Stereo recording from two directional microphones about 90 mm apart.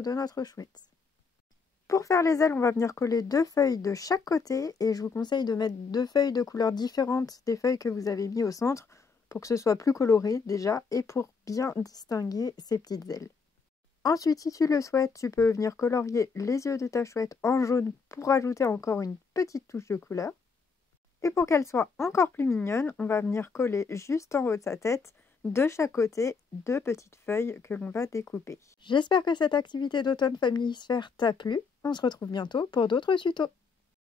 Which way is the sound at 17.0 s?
35° left (ahead or behind).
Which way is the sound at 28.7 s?
60° left (ahead or behind).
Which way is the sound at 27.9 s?
35° left (ahead or behind).